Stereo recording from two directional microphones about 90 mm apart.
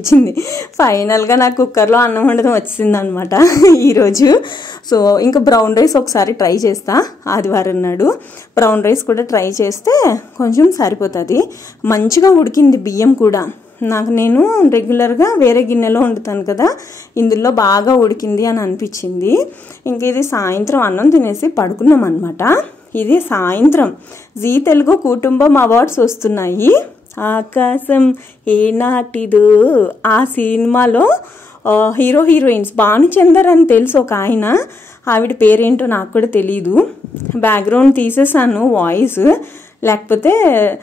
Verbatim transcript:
వచ్చింది. ఫైనల్గా నాకు కుక్కర్లో అన్నం వండడం వచ్చింది అనమాట ఈరోజు. సో ఇంకా బ్రౌన్ రైస్ ఒకసారి ట్రై చేస్తా, ఆదివారం నాడు బ్రౌన్ రైస్ కూడా ట్రై చేస్తే కొంచెం సరిపోతుంది. మంచిగా ఉడికింది బియ్యం కూడా. నాకు నేను రెగ్యులర్గా వేరే గిన్నెలో వండుతాను కదా, ఇందులో బాగా ఉడికింది అని అనిపించింది. ఇంక ఇది సాయంత్రం అన్నం తినేసి పడుకున్నాం అనమాట. ఇది సాయంత్రం జీ తెలుగు కుటుంబం అవార్డ్స్ వస్తున్నాయి. ఆకాశం ఏ నాటిదో ఆ సినిమాలో హీరో హీరోయిన్స్ భానుచందర్ అని తెలుసు ఒక ఆయన, ఆవిడ పేరేంటో నాకు కూడా తెలీదు. బ్యాక్గ్రౌండ్ తీసేసాను వాయిస్, లేకపోతే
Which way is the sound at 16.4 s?
40° left (ahead or behind).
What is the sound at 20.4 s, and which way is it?
Speech, 30° left (ahead or behind).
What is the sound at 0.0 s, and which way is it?
A woman's voice, 30° left (ahead or behind).